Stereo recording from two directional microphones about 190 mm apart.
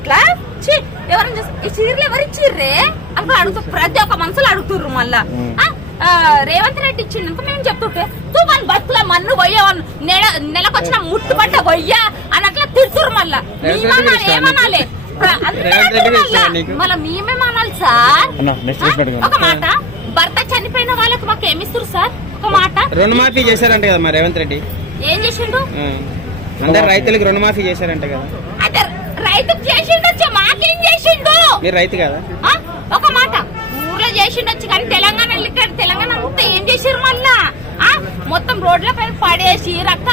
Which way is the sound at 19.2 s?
10° right (ahead or behind).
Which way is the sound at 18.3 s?
50° left (ahead or behind).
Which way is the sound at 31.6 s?
60° right (ahead or behind).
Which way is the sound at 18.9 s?
35° left (ahead or behind).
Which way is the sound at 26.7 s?
60° right (ahead or behind).